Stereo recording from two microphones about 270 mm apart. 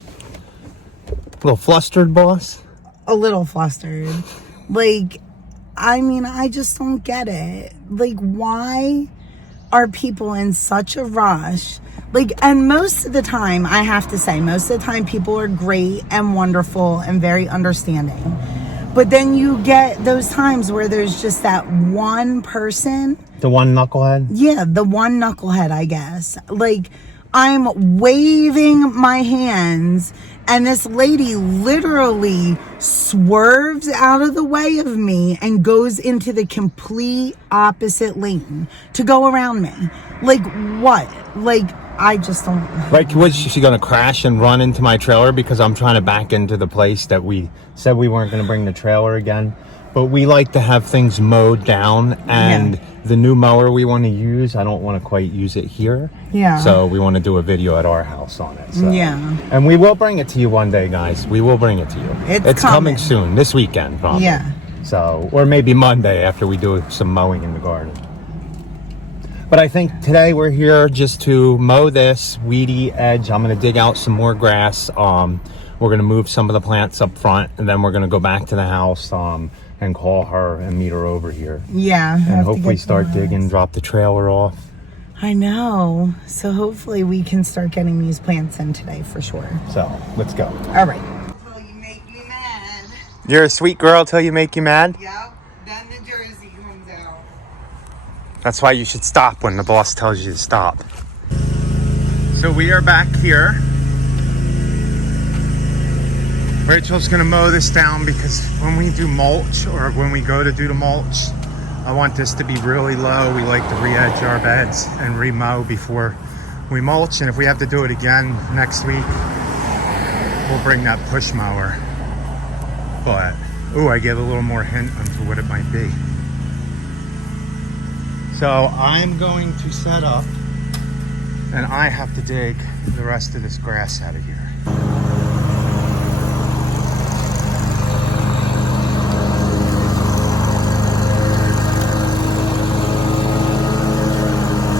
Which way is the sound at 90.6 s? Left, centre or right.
Centre.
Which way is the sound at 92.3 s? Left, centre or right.
Right.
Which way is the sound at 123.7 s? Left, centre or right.
Centre.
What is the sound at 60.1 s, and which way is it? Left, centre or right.
Speech, centre.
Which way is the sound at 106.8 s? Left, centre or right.
Centre.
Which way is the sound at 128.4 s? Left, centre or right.
Centre.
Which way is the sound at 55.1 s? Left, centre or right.
Left.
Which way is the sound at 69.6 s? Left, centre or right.
Centre.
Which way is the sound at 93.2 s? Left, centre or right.
Centre.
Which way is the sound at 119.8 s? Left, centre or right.
Right.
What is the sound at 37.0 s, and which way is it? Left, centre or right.
Speech, right.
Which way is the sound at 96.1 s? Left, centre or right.
Right.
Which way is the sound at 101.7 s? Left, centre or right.
Left.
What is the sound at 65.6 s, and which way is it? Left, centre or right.
Speech, left.